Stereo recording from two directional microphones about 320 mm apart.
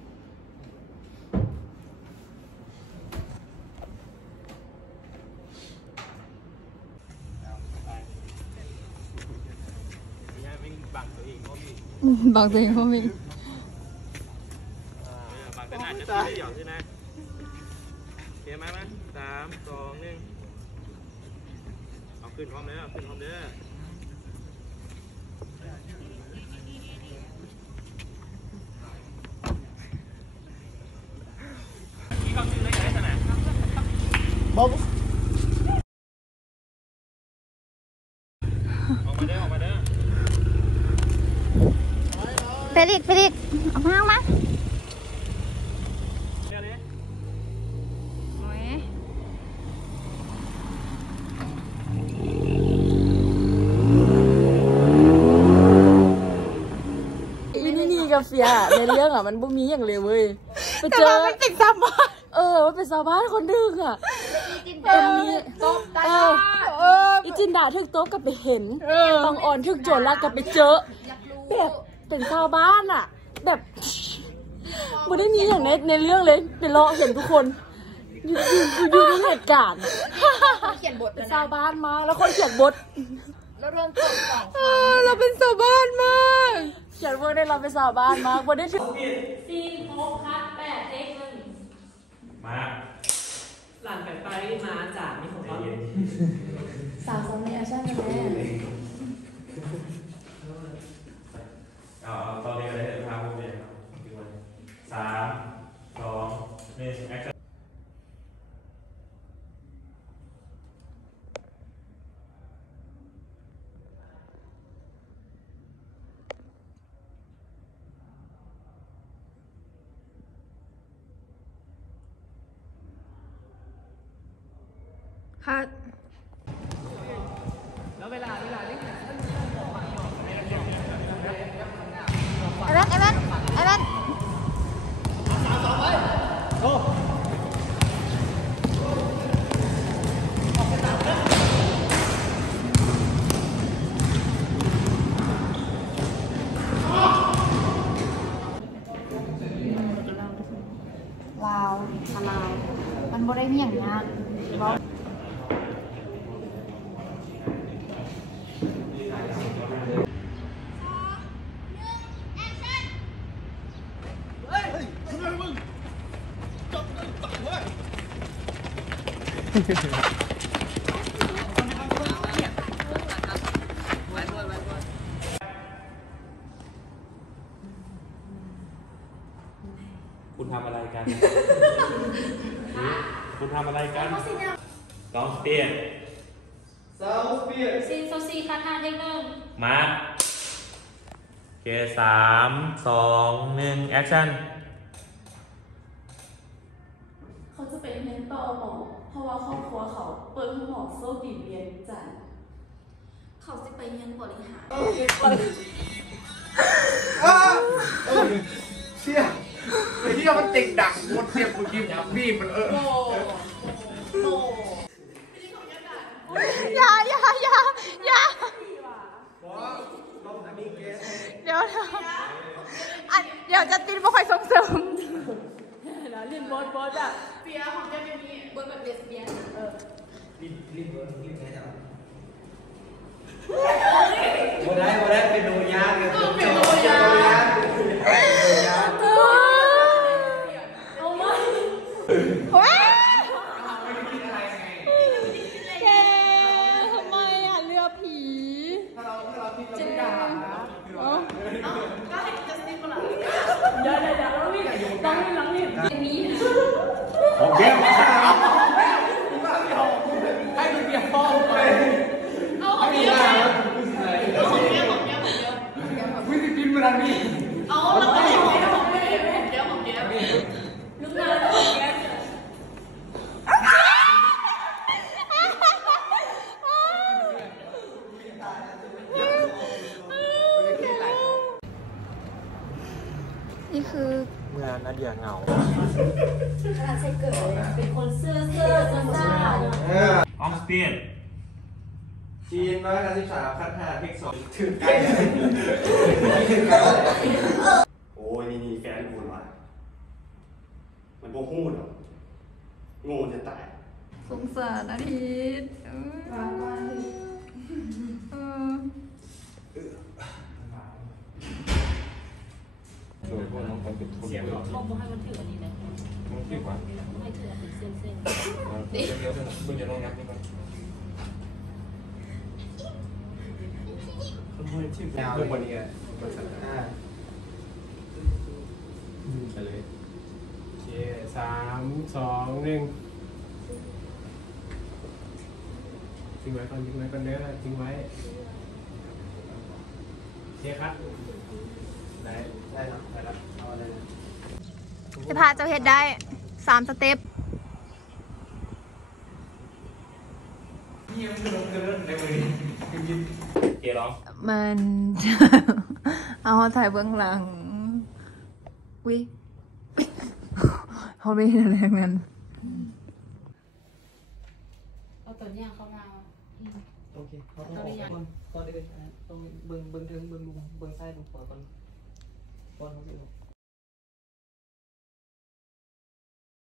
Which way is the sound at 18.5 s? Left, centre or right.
Centre.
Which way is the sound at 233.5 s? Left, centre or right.
Centre.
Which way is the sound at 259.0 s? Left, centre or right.
Centre.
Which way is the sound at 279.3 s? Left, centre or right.
Centre.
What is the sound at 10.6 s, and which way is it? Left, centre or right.
Vehicle, centre.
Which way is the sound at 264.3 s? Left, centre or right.
Centre.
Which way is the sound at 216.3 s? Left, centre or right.
Centre.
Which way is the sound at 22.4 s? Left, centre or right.
Centre.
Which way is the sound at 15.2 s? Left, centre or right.
Centre.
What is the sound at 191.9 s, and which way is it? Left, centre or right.
Mantra, centre.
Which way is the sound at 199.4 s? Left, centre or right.
Centre.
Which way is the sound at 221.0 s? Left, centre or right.
Centre.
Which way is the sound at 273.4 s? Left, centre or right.
Centre.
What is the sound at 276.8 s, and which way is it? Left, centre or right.
Baby cry, centre.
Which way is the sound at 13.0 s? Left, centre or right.
Centre.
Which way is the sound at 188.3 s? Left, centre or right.
Centre.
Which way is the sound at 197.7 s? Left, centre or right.
Centre.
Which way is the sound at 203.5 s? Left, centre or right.
Centre.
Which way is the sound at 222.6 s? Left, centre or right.
Centre.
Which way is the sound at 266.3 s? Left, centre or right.
Centre.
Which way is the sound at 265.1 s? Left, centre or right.
Centre.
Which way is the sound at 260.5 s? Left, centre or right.
Centre.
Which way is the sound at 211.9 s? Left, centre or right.
Centre.